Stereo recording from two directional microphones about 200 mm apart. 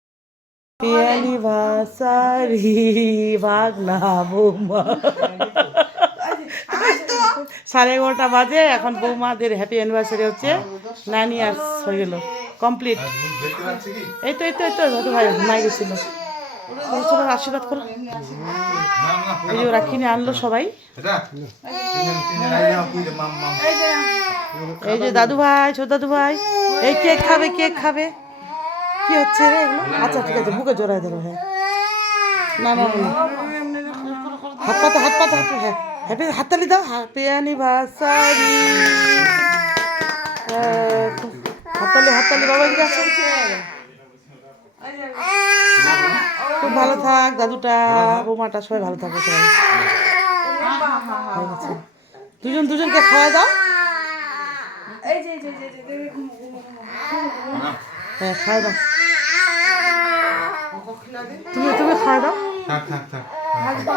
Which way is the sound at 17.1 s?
5° right (ahead or behind).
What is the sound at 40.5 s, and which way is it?
Speech, 15° right (ahead or behind).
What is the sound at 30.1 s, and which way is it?
Speech, 30° right (ahead or behind).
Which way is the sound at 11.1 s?
10° right (ahead or behind).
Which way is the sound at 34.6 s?
20° right (ahead or behind).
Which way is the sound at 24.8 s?
5° right (ahead or behind).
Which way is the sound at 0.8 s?
15° right (ahead or behind).